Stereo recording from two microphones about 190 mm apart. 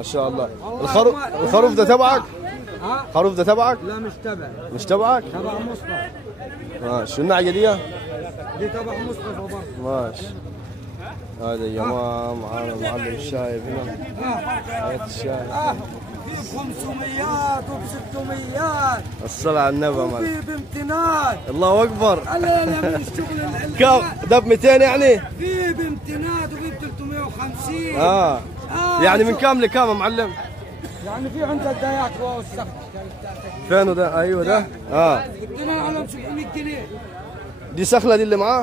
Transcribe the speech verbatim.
ما شاء الله. الخروف الخروف ده تبعك؟ ها؟ الخروف ده تبعك؟ لا مش تبعي. مش تبعك؟ تبع مصطفى. ماشي. النعجة دي؟ دي تبع مصطفى برضه. ماشي. هذا يا جماعة معانا المعلم الشايب هنا. حياة الشايب. بخمسميات وبستميات. الصلاة على النبي مال. بامتنان. الله أكبر. علينا من الشغل كم؟ ده ب مئتين يعني؟ في بامتنان وفي ب ثلاثمية وخمسين. اه. آه يعني من كام لكام يا معلم؟ يعني في عندك دايات والسخت. فين ده؟ ايوه ده؟ اه. قلت له على سبعمية جنيه. دي سخلة دي اللي معاه؟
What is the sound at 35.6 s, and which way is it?
Speech, 40° right (ahead or behind).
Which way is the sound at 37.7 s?
5° right (ahead or behind).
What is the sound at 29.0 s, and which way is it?
Speech, 10° right (ahead or behind).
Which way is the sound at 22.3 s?
20° right (ahead or behind).